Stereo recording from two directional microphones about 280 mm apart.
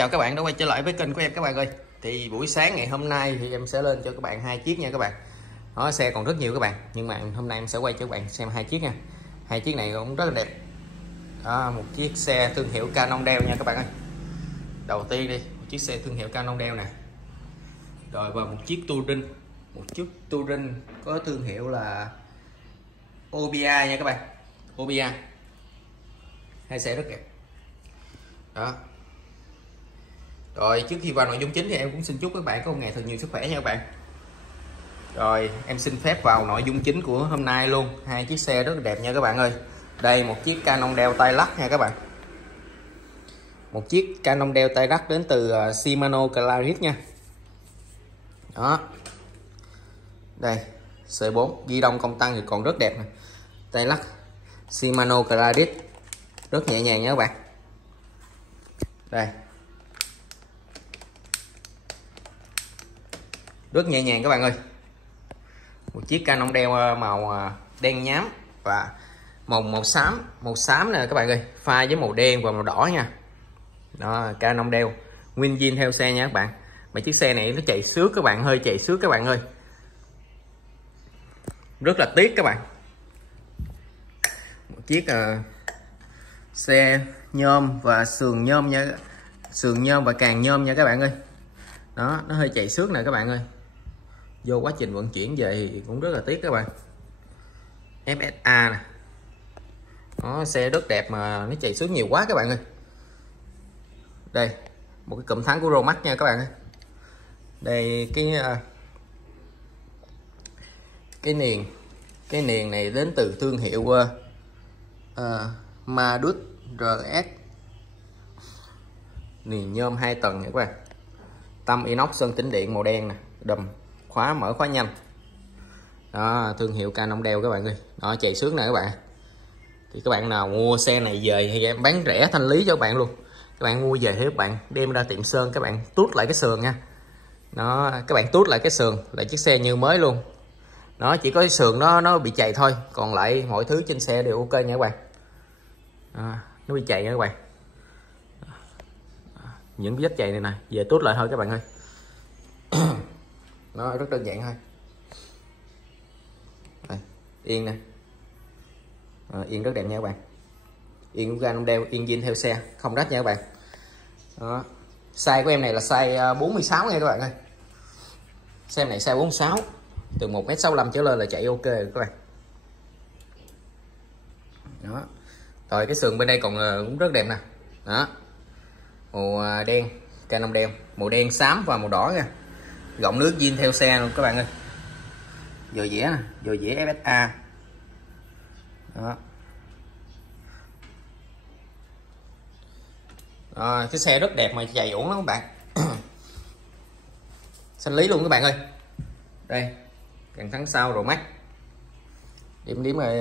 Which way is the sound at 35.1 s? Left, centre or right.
Centre.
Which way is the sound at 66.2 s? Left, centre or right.
Centre.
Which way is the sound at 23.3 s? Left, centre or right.
Centre.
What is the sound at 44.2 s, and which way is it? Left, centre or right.
A man's voice, centre.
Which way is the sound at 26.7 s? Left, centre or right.
Centre.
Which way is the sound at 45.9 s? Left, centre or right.
Centre.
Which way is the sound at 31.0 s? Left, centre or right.
Centre.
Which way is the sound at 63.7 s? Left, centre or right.
Centre.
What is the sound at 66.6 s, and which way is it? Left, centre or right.
Speech, centre.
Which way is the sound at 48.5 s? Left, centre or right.
Centre.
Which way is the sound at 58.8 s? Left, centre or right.
Centre.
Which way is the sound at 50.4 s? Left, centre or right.
Centre.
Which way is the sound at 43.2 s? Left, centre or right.
Centre.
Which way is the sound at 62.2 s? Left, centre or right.
Centre.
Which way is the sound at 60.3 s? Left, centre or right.
Centre.